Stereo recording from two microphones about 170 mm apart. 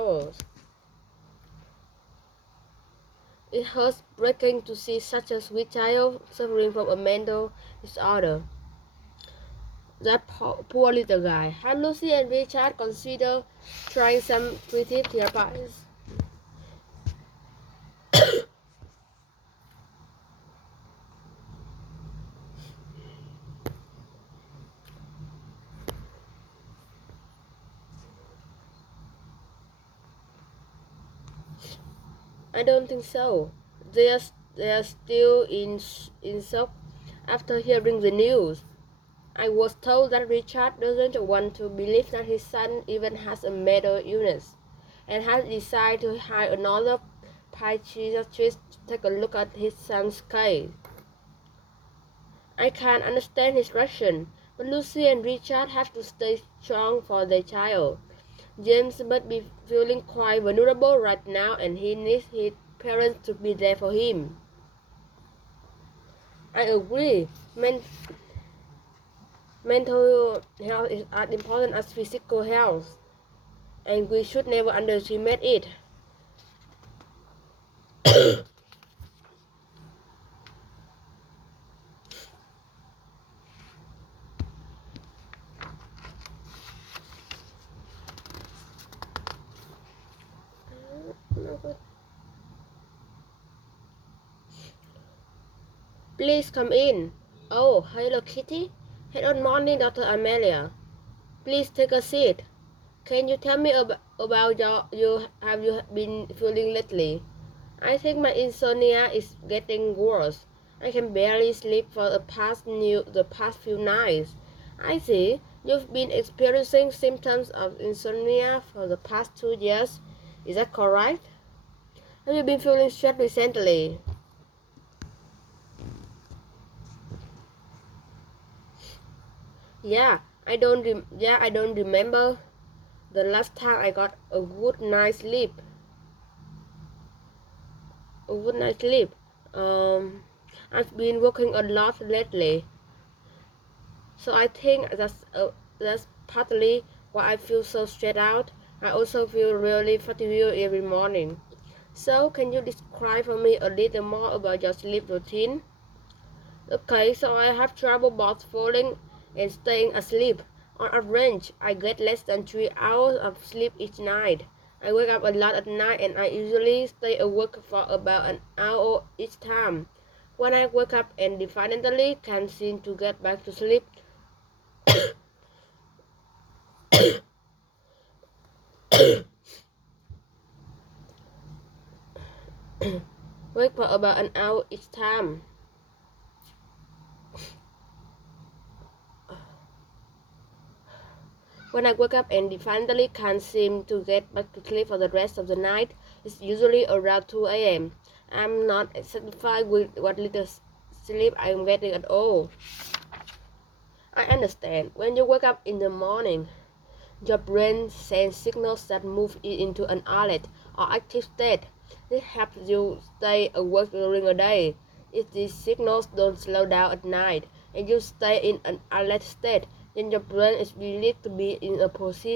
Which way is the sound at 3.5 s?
30° left (ahead or behind).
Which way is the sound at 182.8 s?
40° left (ahead or behind).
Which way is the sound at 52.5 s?
35° left (ahead or behind).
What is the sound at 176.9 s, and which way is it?
Cough, 35° left (ahead or behind).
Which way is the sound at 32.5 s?
35° left (ahead or behind).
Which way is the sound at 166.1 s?
40° left (ahead or behind).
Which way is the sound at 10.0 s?
35° left (ahead or behind).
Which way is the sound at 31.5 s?
30° left (ahead or behind).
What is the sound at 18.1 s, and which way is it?
Cough, 35° left (ahead or behind).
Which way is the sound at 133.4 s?
35° left (ahead or behind).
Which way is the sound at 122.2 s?
35° left (ahead or behind).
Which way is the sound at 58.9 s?
35° left (ahead or behind).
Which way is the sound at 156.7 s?
35° left (ahead or behind).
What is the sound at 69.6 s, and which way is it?
Speech, 35° left (ahead or behind).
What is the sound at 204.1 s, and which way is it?
Speech, 40° left (ahead or behind).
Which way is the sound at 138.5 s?
35° left (ahead or behind).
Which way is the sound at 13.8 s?
40° left (ahead or behind).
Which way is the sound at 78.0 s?
40° left (ahead or behind).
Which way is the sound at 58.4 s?
35° left (ahead or behind).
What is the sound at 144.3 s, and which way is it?
Speech, 35° left (ahead or behind).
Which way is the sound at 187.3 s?
45° left (ahead or behind).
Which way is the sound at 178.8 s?
30° left (ahead or behind).